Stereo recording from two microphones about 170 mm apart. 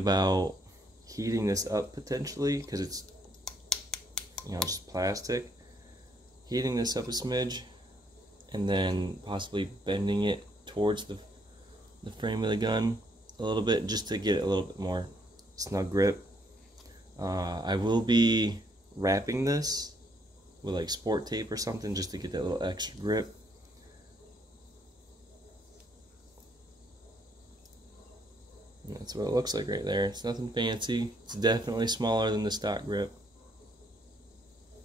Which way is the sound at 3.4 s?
5° left (ahead or behind).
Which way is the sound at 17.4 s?
25° right (ahead or behind).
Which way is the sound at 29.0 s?
25° right (ahead or behind).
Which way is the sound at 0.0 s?
25° right (ahead or behind).